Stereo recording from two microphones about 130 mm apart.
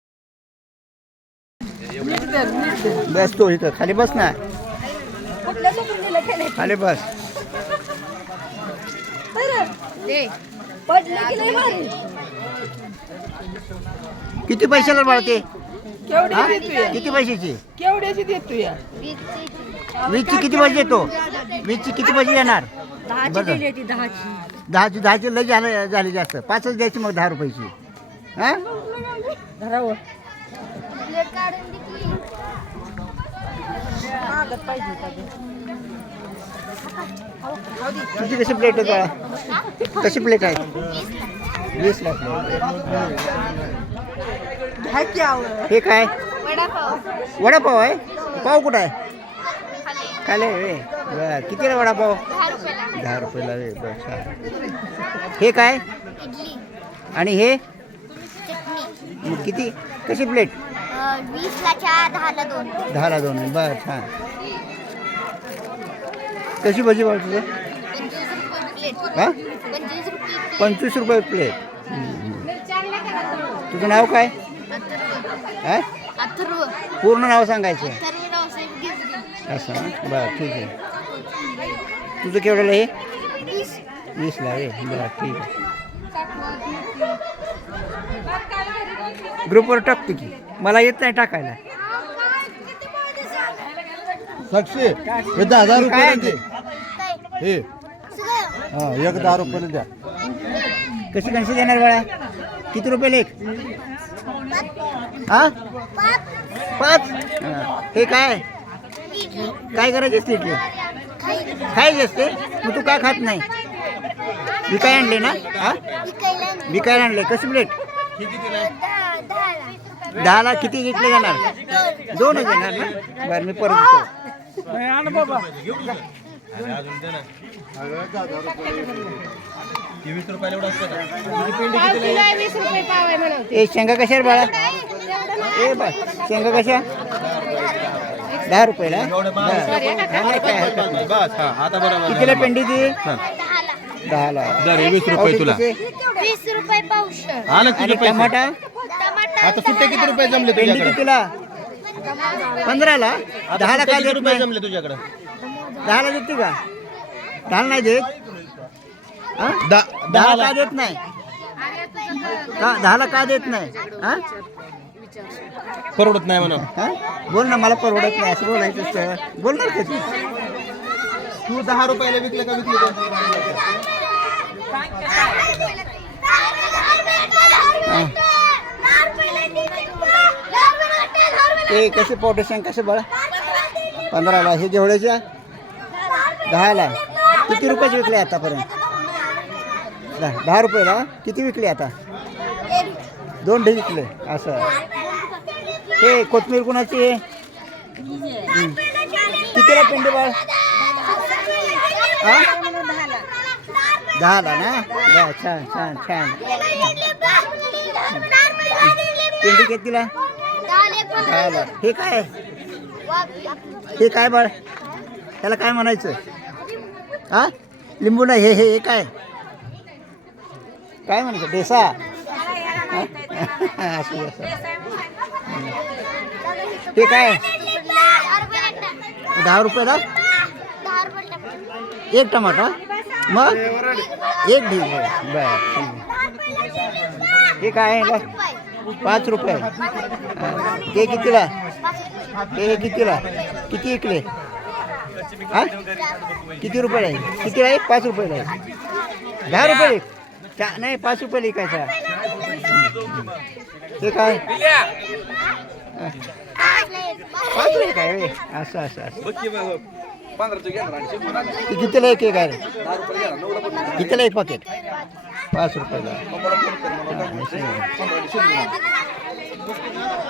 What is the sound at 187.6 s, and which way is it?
Speech, 35° right (ahead or behind).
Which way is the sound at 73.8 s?
5° right (ahead or behind).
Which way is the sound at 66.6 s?
5° right (ahead or behind).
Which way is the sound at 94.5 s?
60° right (ahead or behind).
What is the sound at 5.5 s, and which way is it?
Speech, 35° right (ahead or behind).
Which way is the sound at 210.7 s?
30° right (ahead or behind).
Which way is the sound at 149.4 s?
90° right.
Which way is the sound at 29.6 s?
30° right (ahead or behind).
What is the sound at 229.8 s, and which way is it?
Speech, 30° right (ahead or behind).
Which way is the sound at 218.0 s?
30° right (ahead or behind).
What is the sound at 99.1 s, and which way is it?
Speech, 20° right (ahead or behind).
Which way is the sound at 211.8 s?
15° right (ahead or behind).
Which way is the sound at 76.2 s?
40° right (ahead or behind).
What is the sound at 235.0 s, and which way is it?
Speech, 5° right (ahead or behind).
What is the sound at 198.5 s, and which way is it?
A child's voice, 85° right.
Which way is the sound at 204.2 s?
25° right (ahead or behind).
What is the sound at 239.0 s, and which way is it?
Speech, 5° right (ahead or behind).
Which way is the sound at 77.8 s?
50° right (ahead or behind).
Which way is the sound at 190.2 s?
20° right (ahead or behind).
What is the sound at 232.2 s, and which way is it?
Speech, 40° right (ahead or behind).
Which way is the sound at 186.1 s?
15° right (ahead or behind).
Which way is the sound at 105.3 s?
35° right (ahead or behind).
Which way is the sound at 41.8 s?
20° right (ahead or behind).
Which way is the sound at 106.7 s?
15° right (ahead or behind).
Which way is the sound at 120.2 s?
10° right (ahead or behind).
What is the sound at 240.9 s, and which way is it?
Speech, 5° right (ahead or behind).